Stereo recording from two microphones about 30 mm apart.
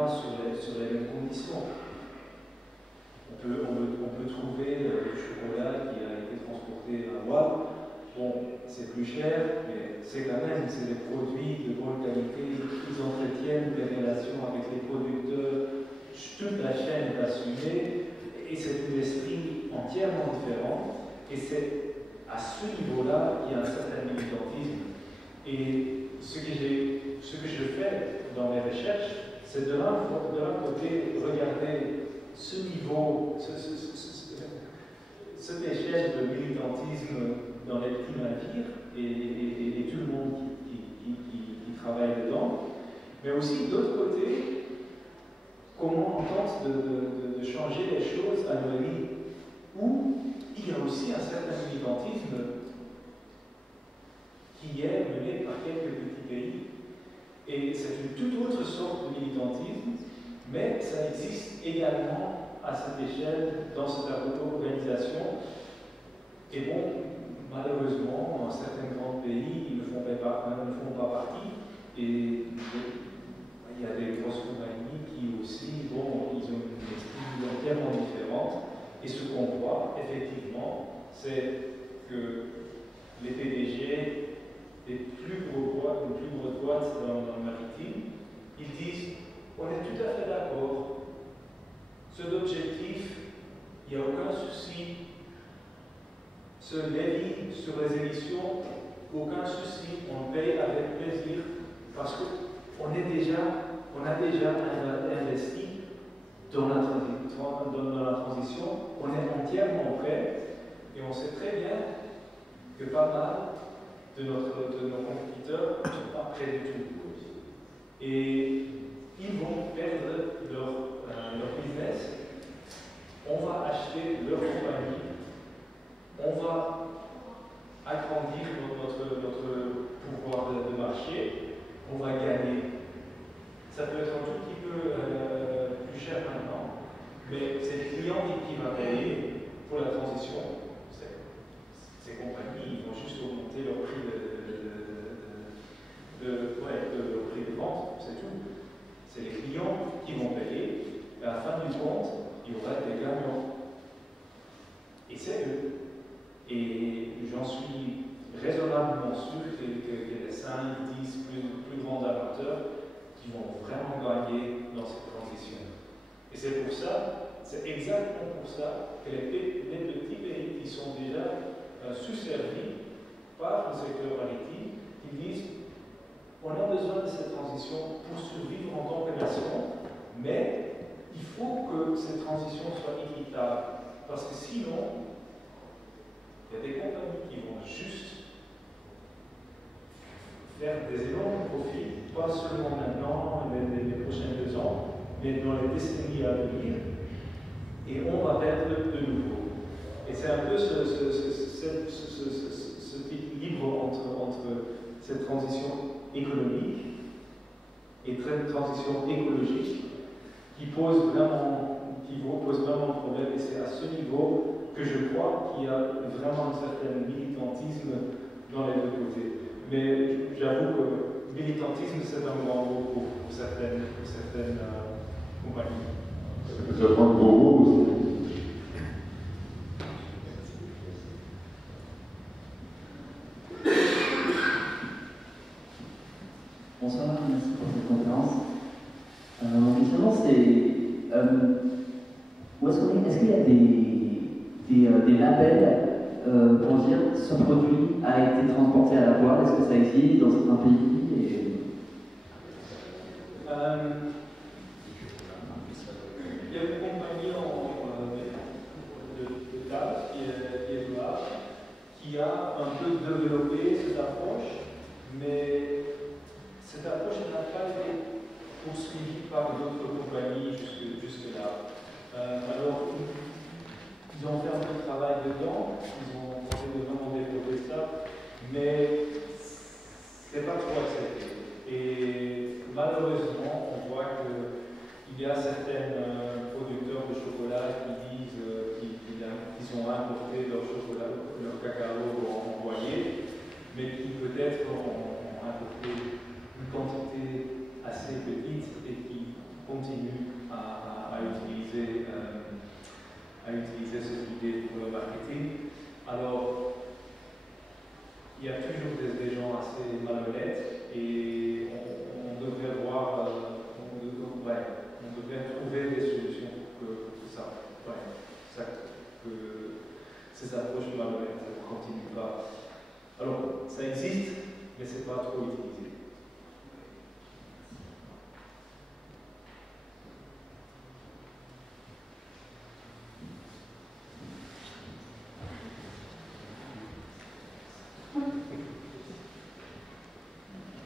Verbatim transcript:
Sur les, sur les mêmes conditions. On peut, on peut, on peut trouver euh, du chocolat qui a été transporté à Wad. Bon, c'est plus cher, mais c'est quand même, c'est des produits de bonne qualité. Ils entretiennent des relations avec les producteurs. Toute la chaîne est assumée et c'est une esprit entièrement différent. Et c'est à ce niveau-là qu'il y a un certain militantisme. Et ce que, ce que je fais dans mes recherches, c'est de l'un côté regarder ce niveau, ce, ce, ce, ce, cette échelle de militantisme dans les petits navires et, et, et tout le monde qui, qui, qui, qui travaille dedans, mais aussi d'autre côté, comment on tente de, de, de changer les choses à Noémie, où il y a aussi un certain militantisme qui est mené par quelques petits pays. Et c'est une toute autre sorte de militantisme, mais ça existe également à cette échelle, dans cette auto-organisation. Et bon, malheureusement, dans certains grands pays, ils ne font pas, ne font pas partie. Et il y a des grosses compagnies qui aussi, bon, ils ont une estime entièrement différente. Et ce qu'on voit, effectivement, c'est que les P D G des plus gros boîtes, les plus grosses boîtes dans, dans le maritime, ils disent on est tout à fait d'accord, cet objectif, il n'y a aucun souci, ce levier sur les émissions, aucun souci, on paye avec plaisir, parce qu'on est déjà, on a déjà investi dans la, dans la transition, on est entièrement prêt, et on sait très bien que pas mal de, notre, de nos compétiteurs ne sont pas prêts du tout. Et ils vont perdre leur, euh, leur business. On va acheter leur compagnie. On va agrandir notre, notre pouvoir de, de marché. On va gagner. Ça peut être un tout petit peu euh, plus cher maintenant, mais c'est le client qui va payer pour la transition. Ces compagnies, ils vont juste augmenter leur prix de, de, de, de, ouais, de, leur prix de vente, c'est tout. C'est les clients qui vont payer, et à la fin du compte, il y aura des gagnants. Et c'est eux. Et j'en suis raisonnablement sûr que, que, que les cinq, dix plus, plus grands amateurs qui vont vraiment gagner dans cette transition. Et c'est pour ça, c'est exactement pour ça que les, les petits pays qui sont déjà Euh, sous-servis par le secteur maritime, qui disent on a besoin de cette transition pour survivre en tant que nation, mais il faut que cette transition soit équitable, parce que sinon, il y a des compagnies qui vont juste faire des énormes profits, pas seulement maintenant, les, les prochains deux ans, mais dans les décennies à venir, et on va perdre de nouveau. Et c'est un peu ce, ce, ce, ce, ce, ce, ce type libre entre, entre cette transition économique et cette transition écologique qui pose vraiment, qui pose vraiment un problème. Et c'est à ce niveau que je crois qu'il y a vraiment un certain militantisme dans les deux côtés. Mais j'avoue que militantisme, c'est un grand mot pour, pour certaines, pour certaines euh, compagnies. C'est un grand mot aussi. Bonsoir, merci pour cette conférence. Euh, justement, c'est. Euh, où est-ce qu'on est? Est-ce qu'il y a des, des, euh, des labels euh, pour dire ce produit a été transporté à la voile? Est-ce que ça existe dans certains pays? Et... euh, Il y a une compagnie en, euh, de, de table qui est, qui est là, qui a un peu développé cette approche, mais cette approche n'a pas été poursuivie par d'autres compagnies jusque, jusque là. Euh, alors, ils ont fait un peu de travail dedans, ils ont vraiment développé ça, mais c'est pas trop accepté. Et malheureusement, on voit qu'il y a certains euh, producteurs de chocolat qui disent euh, qu'ils ont importé leur chocolat, leur cacao envoyé, mais qui peut-être ont, ont importé une quantité assez petite et qui continuent à, à, à, utiliser, euh, à utiliser cette idée pour le marketing. Alors, il y a toujours des, des gens assez malhonnêtes et on, on devrait voir, euh, on, devrait, ouais, on devrait trouver des solutions pour que, pour que ça, ouais, ça, que ces approches malhonnêtes ne continuent pas. Alors, ça existe, mais ce n'est pas trop utilisé.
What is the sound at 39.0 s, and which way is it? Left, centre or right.
Mantra, left.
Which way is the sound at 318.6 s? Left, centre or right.
Left.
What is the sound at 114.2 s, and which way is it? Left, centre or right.
A man's voice, centre.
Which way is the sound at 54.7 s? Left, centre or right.
Centre.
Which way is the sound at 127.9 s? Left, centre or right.
Centre.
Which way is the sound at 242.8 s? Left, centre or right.
Centre.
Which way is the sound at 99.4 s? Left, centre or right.
Centre.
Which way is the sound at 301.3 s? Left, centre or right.
Centre.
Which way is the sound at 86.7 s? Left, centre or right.
Centre.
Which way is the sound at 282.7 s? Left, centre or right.
Centre.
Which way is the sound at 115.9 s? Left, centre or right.
Centre.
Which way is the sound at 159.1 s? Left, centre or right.
Centre.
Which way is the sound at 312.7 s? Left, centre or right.
Centre.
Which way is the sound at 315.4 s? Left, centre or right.
Centre.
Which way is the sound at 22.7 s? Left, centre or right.
Centre.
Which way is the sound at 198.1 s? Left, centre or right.
Centre.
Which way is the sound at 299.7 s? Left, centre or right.
Left.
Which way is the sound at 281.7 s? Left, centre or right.
Centre.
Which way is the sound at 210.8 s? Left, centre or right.
Centre.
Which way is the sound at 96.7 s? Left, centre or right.
Centre.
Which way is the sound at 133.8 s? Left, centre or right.
Centre.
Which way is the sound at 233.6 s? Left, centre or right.
Centre.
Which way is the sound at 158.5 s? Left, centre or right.
Centre.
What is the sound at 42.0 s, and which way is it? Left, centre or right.
A man's voice, centre.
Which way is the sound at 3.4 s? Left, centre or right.
Centre.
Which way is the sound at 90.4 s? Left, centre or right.
Centre.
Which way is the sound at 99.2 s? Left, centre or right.
Centre.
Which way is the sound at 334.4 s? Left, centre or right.
Centre.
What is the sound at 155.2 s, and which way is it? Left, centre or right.
A man's voice, centre.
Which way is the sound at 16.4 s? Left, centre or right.
Centre.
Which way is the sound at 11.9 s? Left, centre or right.
Centre.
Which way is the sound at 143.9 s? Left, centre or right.
Centre.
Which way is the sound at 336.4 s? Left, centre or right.
Centre.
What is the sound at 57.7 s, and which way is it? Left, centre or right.
A man's voice, centre.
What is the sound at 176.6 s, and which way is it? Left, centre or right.
A man's voice, centre.